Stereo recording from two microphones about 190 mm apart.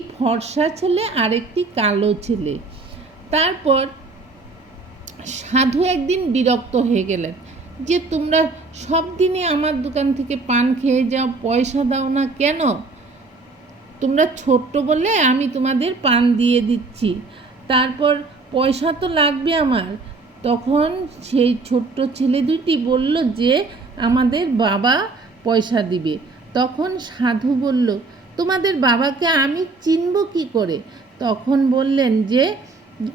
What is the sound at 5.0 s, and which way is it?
A woman's voice, 40° right (ahead or behind).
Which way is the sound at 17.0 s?
30° right (ahead or behind).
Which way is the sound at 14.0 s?
40° right (ahead or behind).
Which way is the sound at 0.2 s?
35° right (ahead or behind).